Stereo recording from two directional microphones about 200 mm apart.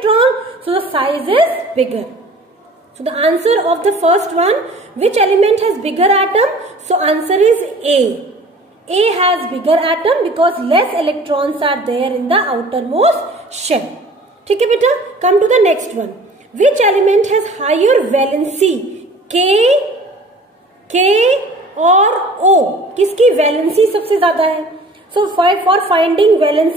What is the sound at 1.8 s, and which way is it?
A woman's voice, 30° right (ahead or behind).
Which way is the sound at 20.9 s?
35° right (ahead or behind).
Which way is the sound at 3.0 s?
30° right (ahead or behind).